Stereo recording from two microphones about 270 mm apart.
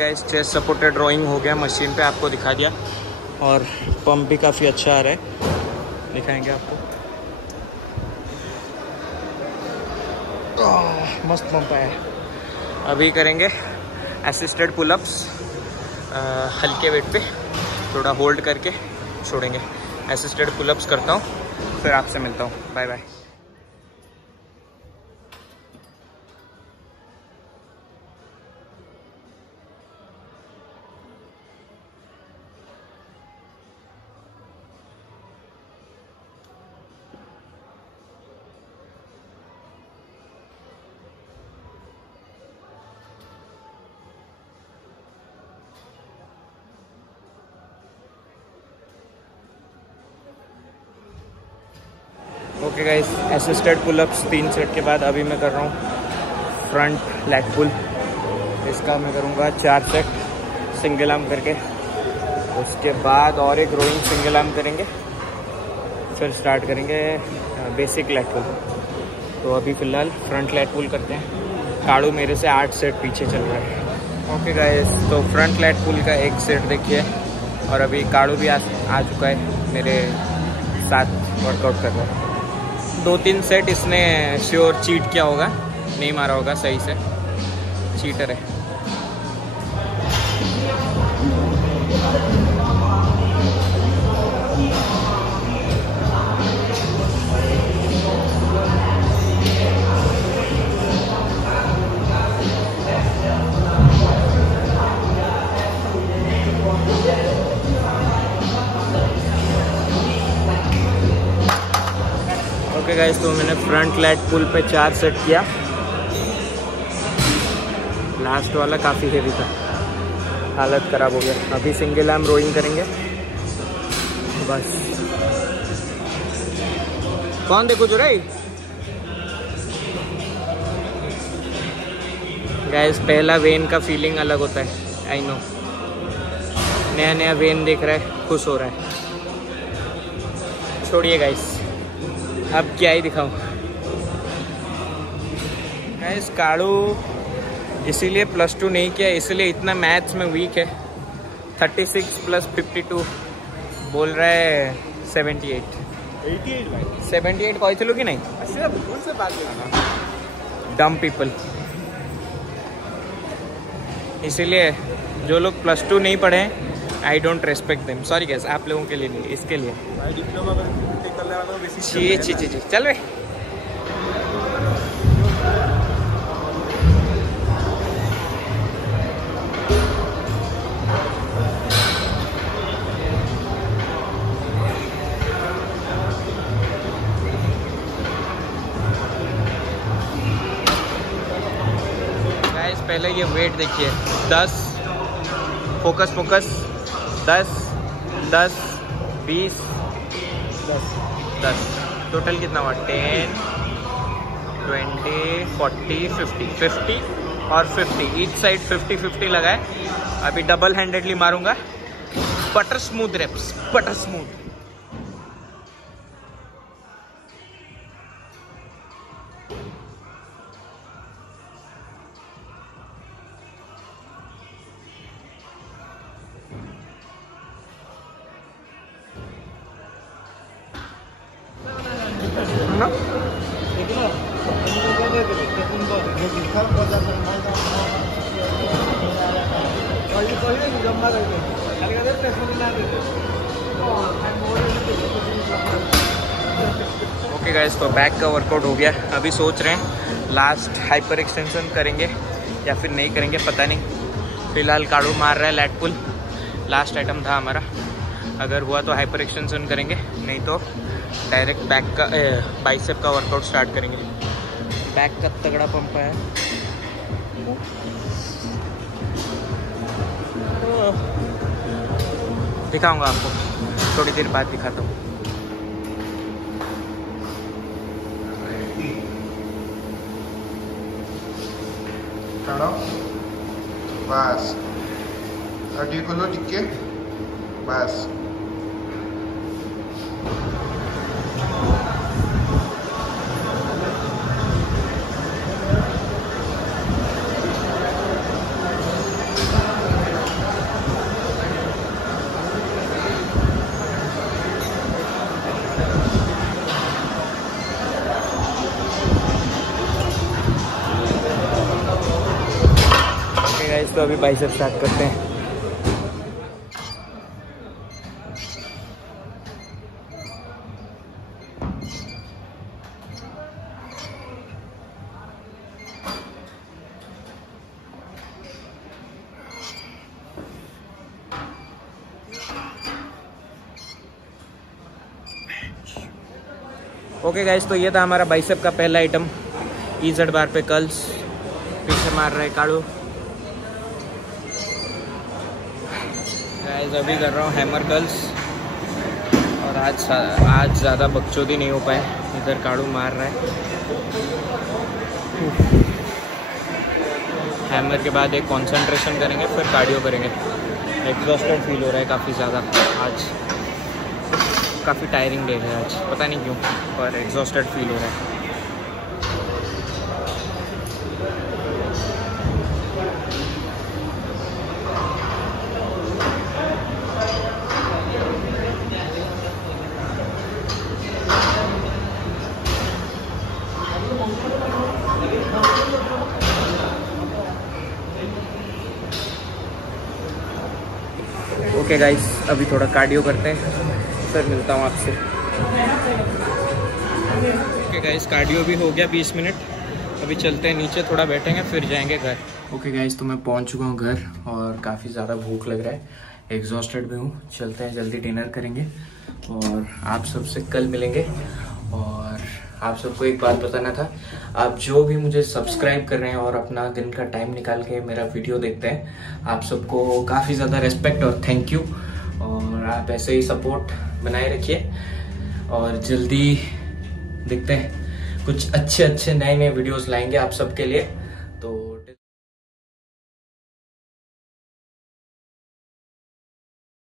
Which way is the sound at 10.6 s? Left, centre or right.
Left.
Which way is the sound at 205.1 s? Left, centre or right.
Centre.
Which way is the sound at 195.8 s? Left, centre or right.
Centre.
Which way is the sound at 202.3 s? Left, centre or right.
Centre.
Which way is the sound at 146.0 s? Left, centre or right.
Centre.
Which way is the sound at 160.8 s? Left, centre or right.
Centre.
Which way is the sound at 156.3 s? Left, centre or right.
Left.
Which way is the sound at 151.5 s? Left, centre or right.
Centre.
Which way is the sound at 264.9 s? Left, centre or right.
Left.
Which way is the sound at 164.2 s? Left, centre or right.
Centre.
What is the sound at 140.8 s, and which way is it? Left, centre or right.
Speech, centre.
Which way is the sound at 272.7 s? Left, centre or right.
Centre.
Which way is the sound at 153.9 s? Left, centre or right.
Centre.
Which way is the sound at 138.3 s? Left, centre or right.
Centre.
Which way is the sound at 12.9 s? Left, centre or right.
Centre.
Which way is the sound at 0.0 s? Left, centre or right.
Centre.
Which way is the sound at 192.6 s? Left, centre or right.
Centre.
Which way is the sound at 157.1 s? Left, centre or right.
Centre.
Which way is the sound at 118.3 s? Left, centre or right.
Centre.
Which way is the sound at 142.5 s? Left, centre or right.
Centre.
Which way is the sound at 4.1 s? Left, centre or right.
Left.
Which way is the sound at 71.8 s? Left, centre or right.
Centre.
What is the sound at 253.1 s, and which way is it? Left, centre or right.
Speech, centre.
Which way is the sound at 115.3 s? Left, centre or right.
Centre.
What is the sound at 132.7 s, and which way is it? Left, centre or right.
Speech, centre.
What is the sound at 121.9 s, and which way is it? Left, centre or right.
Speech, centre.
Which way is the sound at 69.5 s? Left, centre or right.
Centre.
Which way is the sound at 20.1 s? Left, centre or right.
Centre.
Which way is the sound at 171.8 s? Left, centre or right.
Centre.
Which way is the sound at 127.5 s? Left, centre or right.
Centre.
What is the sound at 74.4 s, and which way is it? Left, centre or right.
Speech, centre.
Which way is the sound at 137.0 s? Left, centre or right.
Centre.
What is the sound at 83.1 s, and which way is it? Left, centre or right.
Speech, centre.